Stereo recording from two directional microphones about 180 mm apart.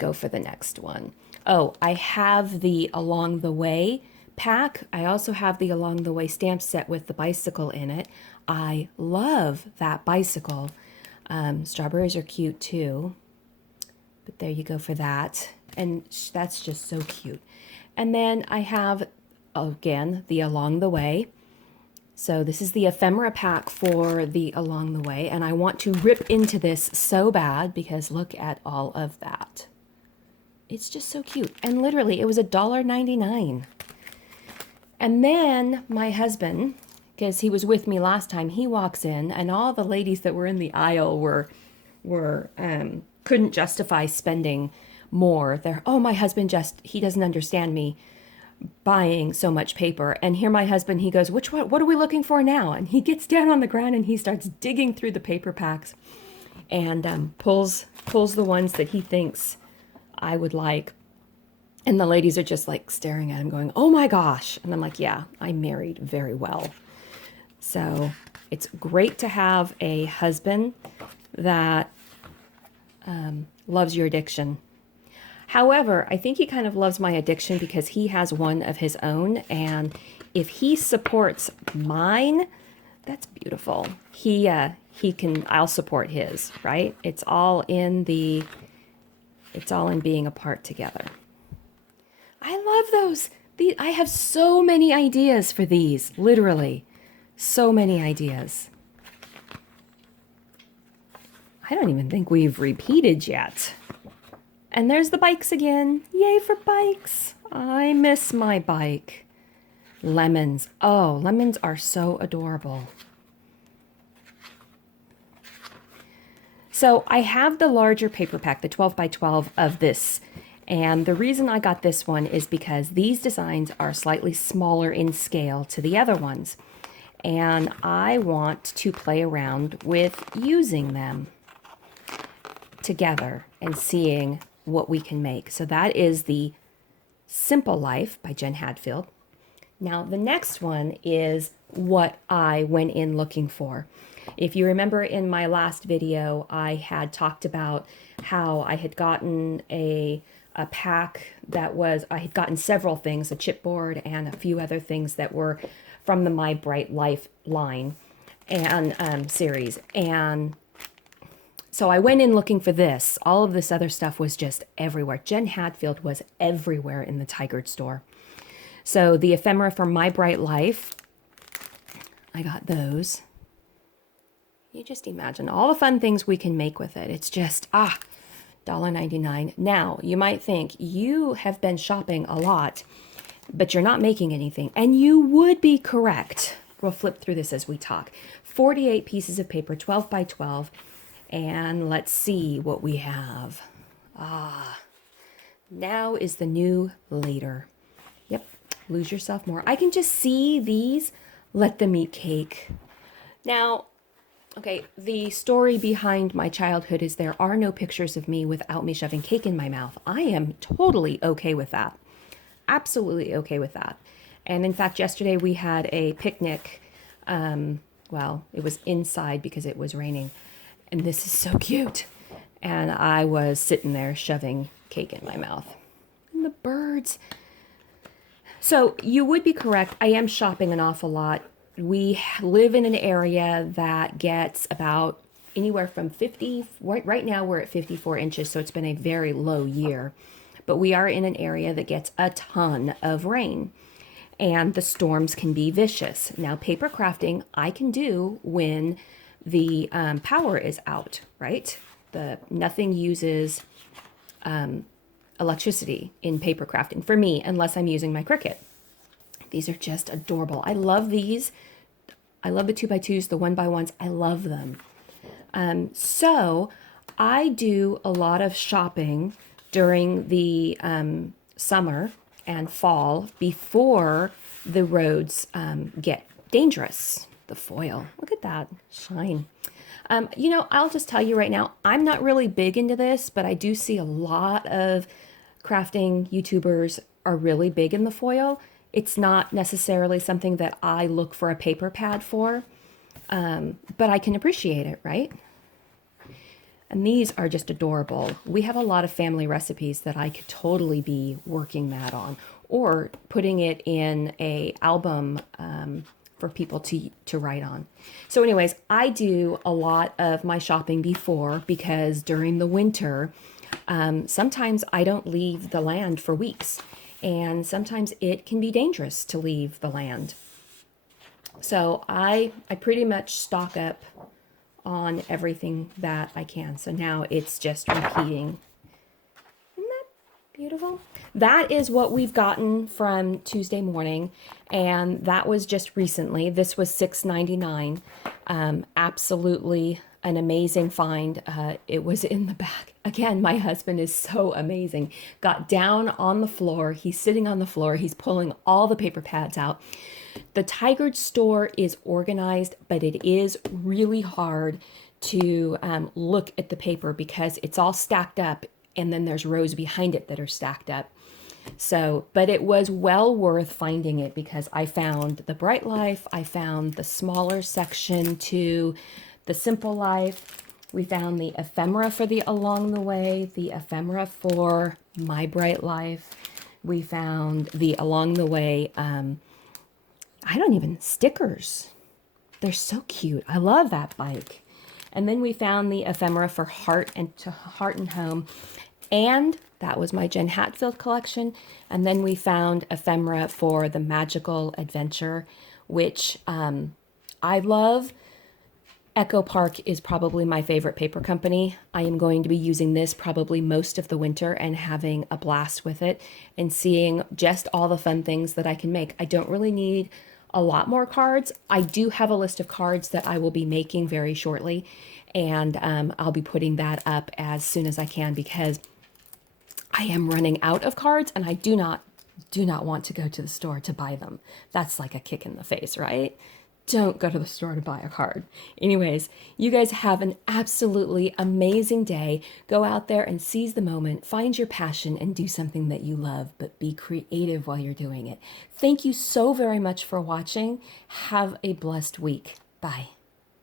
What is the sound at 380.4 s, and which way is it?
Speech, 40° left (ahead or behind).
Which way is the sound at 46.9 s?
40° left (ahead or behind).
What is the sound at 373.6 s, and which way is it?
Speech, 25° left (ahead or behind).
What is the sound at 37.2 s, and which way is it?
Speech, 35° left (ahead or behind).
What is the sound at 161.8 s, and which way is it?
Speech, 50° left (ahead or behind).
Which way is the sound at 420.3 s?
40° left (ahead or behind).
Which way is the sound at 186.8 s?
45° left (ahead or behind).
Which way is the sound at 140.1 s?
40° left (ahead or behind).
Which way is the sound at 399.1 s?
30° left (ahead or behind).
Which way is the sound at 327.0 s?
45° left (ahead or behind).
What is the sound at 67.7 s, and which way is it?
Speech, 40° left (ahead or behind).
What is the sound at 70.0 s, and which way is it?
A woman's voice, 40° left (ahead or behind).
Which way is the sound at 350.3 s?
40° left (ahead or behind).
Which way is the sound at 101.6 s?
45° left (ahead or behind).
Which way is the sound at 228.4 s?
50° left (ahead or behind).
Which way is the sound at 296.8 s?
45° left (ahead or behind).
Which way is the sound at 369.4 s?
20° left (ahead or behind).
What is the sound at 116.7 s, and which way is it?
Speech, 45° left (ahead or behind).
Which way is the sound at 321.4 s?
40° left (ahead or behind).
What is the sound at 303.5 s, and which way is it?
Speech, 45° left (ahead or behind).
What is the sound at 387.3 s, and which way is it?
Speech, 20° left (ahead or behind).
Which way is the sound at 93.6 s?
45° left (ahead or behind).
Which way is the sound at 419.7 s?
40° left (ahead or behind).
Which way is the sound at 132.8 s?
45° left (ahead or behind).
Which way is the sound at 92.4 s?
40° left (ahead or behind).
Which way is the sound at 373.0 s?
20° left (ahead or behind).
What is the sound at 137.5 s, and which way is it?
A woman's voice, 45° left (ahead or behind).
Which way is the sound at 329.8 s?
45° left (ahead or behind).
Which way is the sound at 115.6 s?
Centre (ahead or behind).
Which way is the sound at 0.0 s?
45° left (ahead or behind).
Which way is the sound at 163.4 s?
45° left (ahead or behind).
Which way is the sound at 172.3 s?
45° left (ahead or behind).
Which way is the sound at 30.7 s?
30° left (ahead or behind).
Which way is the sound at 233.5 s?
45° left (ahead or behind).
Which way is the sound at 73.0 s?
40° left (ahead or behind).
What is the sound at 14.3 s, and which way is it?
A woman's voice, 35° left (ahead or behind).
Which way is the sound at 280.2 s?
40° left (ahead or behind).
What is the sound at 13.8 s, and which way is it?
Clicking, 35° left (ahead or behind).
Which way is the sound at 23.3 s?
40° left (ahead or behind).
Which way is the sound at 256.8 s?
45° left (ahead or behind).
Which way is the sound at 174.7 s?
35° left (ahead or behind).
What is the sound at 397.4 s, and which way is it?
Speech, 25° left (ahead or behind).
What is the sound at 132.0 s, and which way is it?
Zipper, centre (ahead or behind).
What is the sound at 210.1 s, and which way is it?
Speech, 45° left (ahead or behind).